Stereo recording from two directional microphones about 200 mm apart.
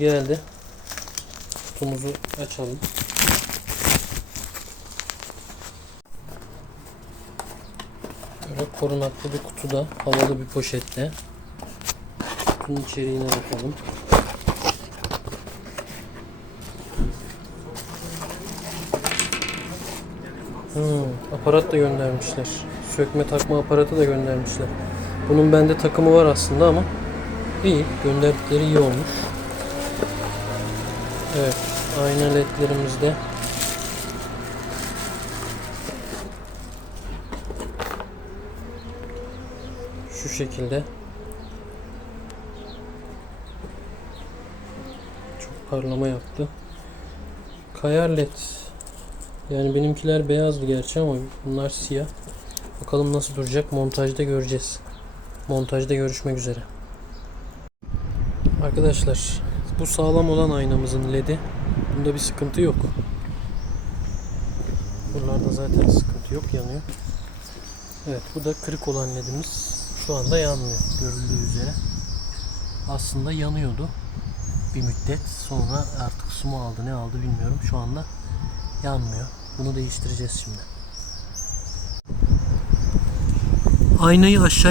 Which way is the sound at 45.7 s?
Centre (ahead or behind).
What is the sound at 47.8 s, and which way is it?
Speech, centre (ahead or behind).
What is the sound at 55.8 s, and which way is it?
Speech, centre (ahead or behind).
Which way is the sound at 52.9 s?
Centre (ahead or behind).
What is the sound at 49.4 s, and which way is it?
Speech, 20° right (ahead or behind).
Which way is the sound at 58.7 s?
Centre (ahead or behind).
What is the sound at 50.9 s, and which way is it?
Speech, 15° right (ahead or behind).